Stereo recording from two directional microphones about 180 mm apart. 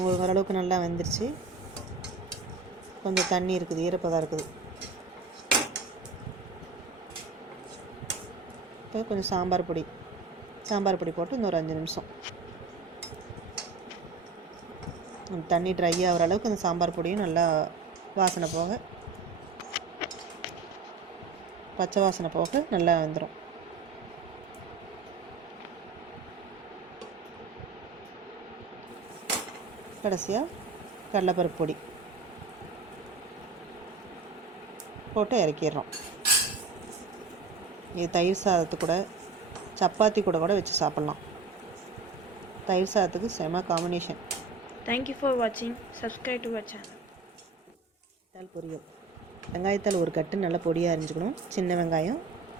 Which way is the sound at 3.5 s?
40° right (ahead or behind).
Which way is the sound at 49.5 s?
35° right (ahead or behind).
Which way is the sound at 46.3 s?
10° left (ahead or behind).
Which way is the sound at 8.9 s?
35° right (ahead or behind).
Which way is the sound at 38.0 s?
40° right (ahead or behind).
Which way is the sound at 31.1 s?
40° right (ahead or behind).